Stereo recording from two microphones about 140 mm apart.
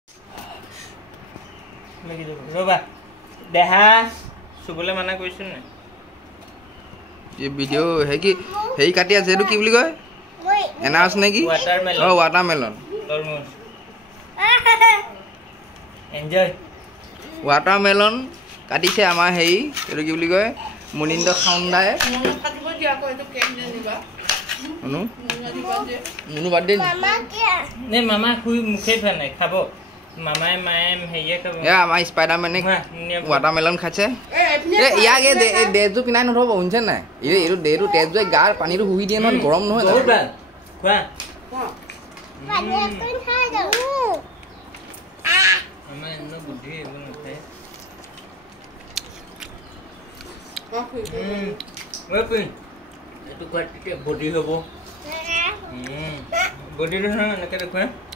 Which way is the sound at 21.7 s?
25° right (ahead or behind).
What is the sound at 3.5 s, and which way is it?
Speech, 45° left (ahead or behind).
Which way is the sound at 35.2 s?
15° right (ahead or behind).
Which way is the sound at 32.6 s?
70° left (ahead or behind).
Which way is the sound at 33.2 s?
5° right (ahead or behind).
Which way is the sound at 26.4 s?
35° right (ahead or behind).